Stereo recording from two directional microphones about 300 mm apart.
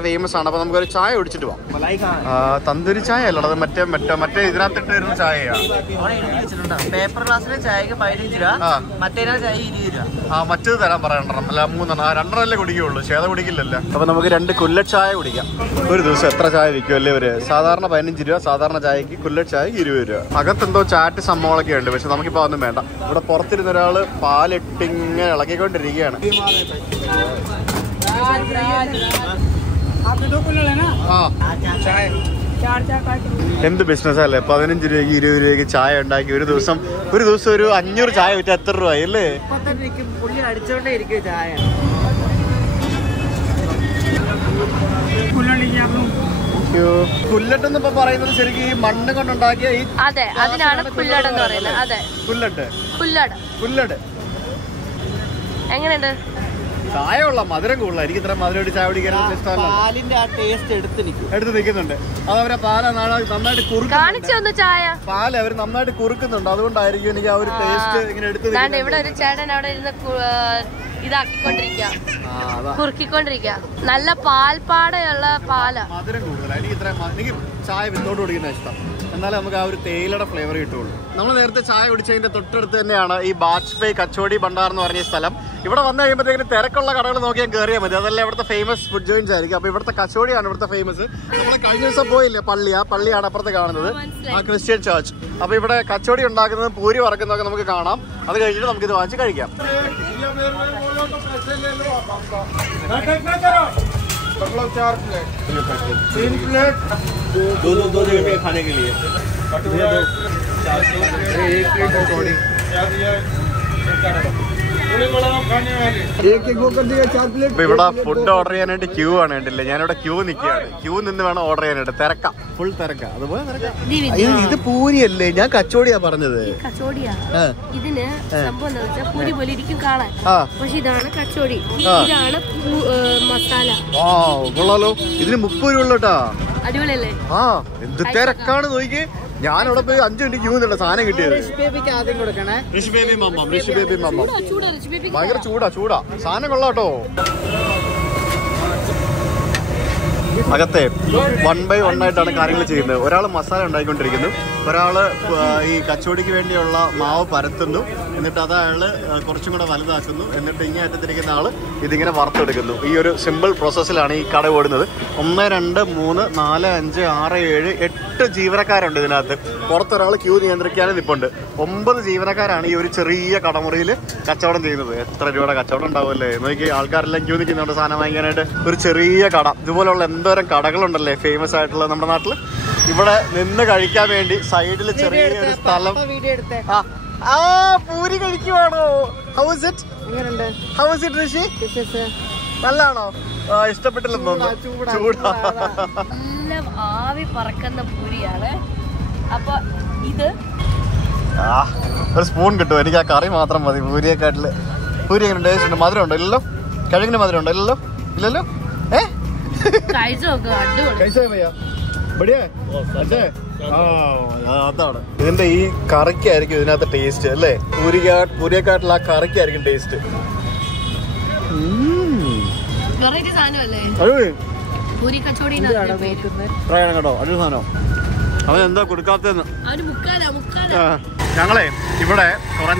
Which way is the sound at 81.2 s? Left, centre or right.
Centre.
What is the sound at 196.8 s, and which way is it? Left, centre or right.
Vehicle, centre.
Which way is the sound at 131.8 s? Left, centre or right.
Centre.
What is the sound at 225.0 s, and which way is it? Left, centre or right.
A woman's voice, left.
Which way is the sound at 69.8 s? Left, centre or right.
Centre.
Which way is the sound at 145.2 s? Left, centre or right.
Centre.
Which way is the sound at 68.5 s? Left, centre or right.
Centre.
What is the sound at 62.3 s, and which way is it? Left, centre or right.
Speech, centre.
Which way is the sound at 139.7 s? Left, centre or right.
Centre.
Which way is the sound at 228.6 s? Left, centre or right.
Right.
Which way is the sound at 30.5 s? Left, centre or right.
Centre.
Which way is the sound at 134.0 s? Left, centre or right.
Centre.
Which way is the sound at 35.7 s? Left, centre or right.
Centre.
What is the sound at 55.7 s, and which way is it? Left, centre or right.
Speech, centre.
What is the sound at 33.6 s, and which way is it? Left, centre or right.
Speech, centre.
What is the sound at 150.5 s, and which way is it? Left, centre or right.
Speech, centre.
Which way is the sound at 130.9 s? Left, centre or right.
Right.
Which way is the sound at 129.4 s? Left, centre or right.
Centre.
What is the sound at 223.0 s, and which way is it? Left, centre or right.
Speech, left.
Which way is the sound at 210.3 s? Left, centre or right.
Centre.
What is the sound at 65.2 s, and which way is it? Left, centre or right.
Speech, centre.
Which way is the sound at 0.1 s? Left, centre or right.
Centre.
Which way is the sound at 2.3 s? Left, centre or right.
Centre.